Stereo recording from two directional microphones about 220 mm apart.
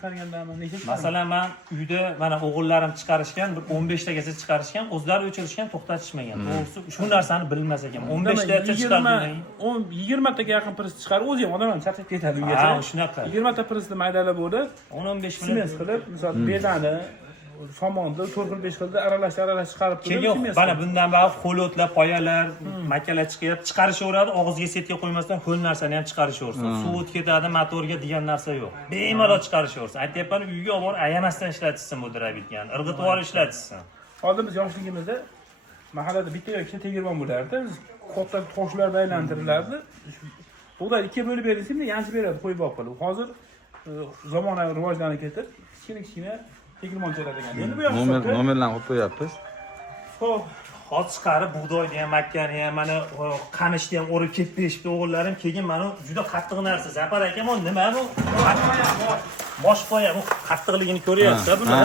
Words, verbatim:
Masalan, men uyda mana o'g'illarim chiqarishgan, bir o'n beshtagacha chiqarishgan, o'zlari o'chirishgan, to'xtatishmagan. To'g'risi, shu narsani bilmas ekan. o'n beshtagacha chiqargan. yigirma taga yaqin press chiqarib, o'zi ham odam ham charchab ketadi uygacha. Ha, shunaqa. yigirma ta pressni maydalab bo'lib, o'n o'n besh minut qilib, misol bedani somonni to'rt xil besh xilda aralashtirib aralashtirib chiqarib turib, mana bundan ba'zi xo'lotlar, poyalar, makalar chiqyapti, chiqarishaveradi, og'izga setga qo'ymasdan ho'l narsani ham chiqarishaversin. Suv o'tib ketadi, motorga degan narsa yo'q. Bemalol chiqarishaversin. Aytayapman, uyga olib borib ayamasdan ishlatishsin bu drabilkani, irg'itib olib ishlatishsin. Hozir biz yoshligimizda mahallada bitta yoki tegirmon bo'lardi. Katta toshlarda aylantirilardi. Bug'doy ikki bo'lib berilsa, yanchib beradi, qo'yib boqib. Hozir zamonaviy rivojlanib ketib, kichkina-kichkina tegirmonchalar degan. Endi bu yoqda nomer nomerlarni qo'yib qo'yapmiz. Xo'p, hozir chiqarib bug'doyni ham, makkani ham, mana qamishni ham o'rib kelib berishdi o'g'illarim. Keyin mana juda qattiq narsa. Zapar akam, nima bu? Bosh qo'ya, bu qattiqligini ko'ryapsiz, buni.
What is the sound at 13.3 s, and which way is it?
A man's voice, 20° right (ahead or behind).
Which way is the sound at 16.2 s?
15° right (ahead or behind).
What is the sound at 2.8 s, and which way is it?
Speech, centre (ahead or behind).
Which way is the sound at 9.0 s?
20° right (ahead or behind).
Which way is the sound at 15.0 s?
40° left (ahead or behind).